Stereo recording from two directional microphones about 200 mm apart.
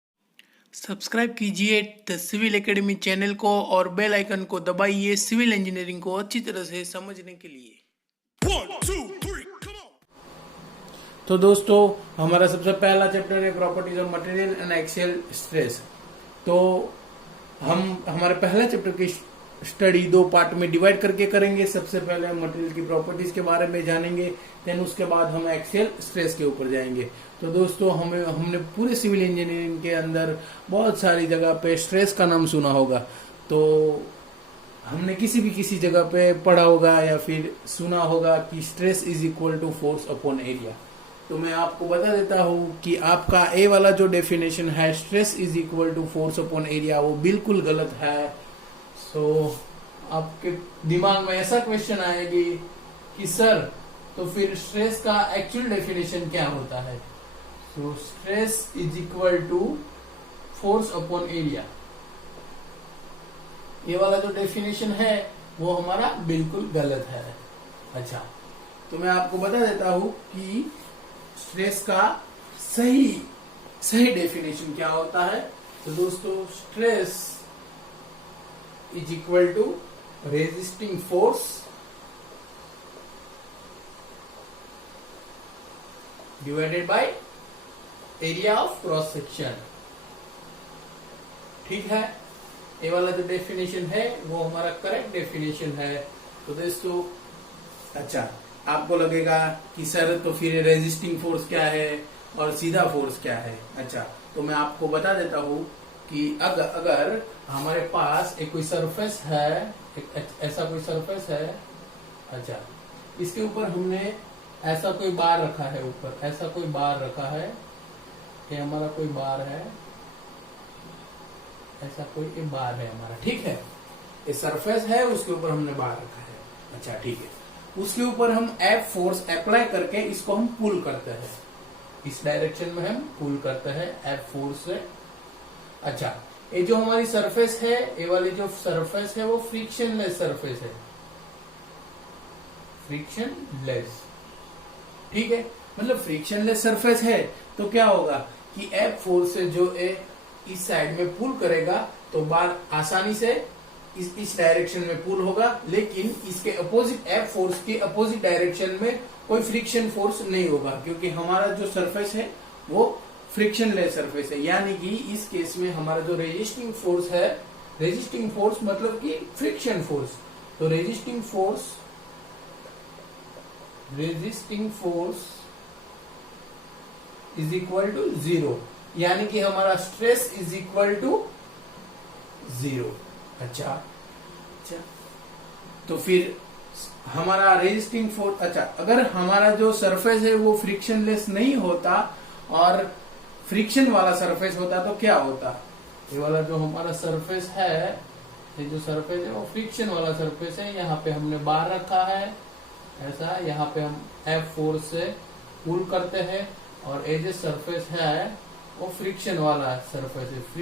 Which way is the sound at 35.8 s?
45° right (ahead or behind).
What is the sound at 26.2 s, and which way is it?
Speech, 50° right (ahead or behind).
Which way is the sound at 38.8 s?
45° right (ahead or behind).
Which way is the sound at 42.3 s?
45° right (ahead or behind).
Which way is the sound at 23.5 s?
45° right (ahead or behind).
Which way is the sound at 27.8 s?
45° right (ahead or behind).